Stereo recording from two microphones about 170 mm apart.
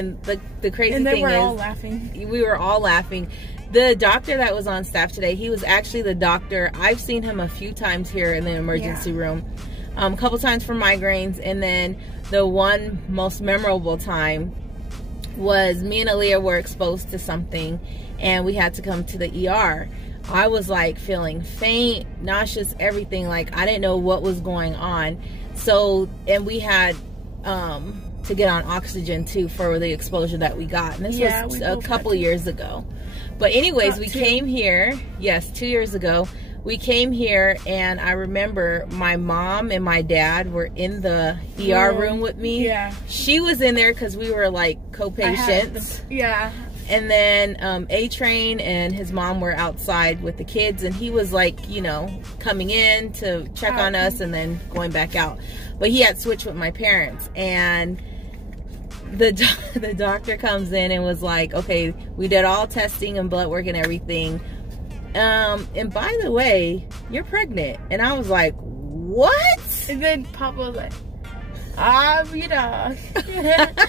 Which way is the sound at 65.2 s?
20° left (ahead or behind).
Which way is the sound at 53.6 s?
20° left (ahead or behind).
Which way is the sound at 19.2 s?
25° left (ahead or behind).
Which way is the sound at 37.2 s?
25° left (ahead or behind).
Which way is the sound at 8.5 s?
25° left (ahead or behind).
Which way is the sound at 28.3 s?
20° left (ahead or behind).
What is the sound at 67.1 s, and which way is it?
Speech, 20° left (ahead or behind).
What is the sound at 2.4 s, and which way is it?
Speech, 75° left (ahead or behind).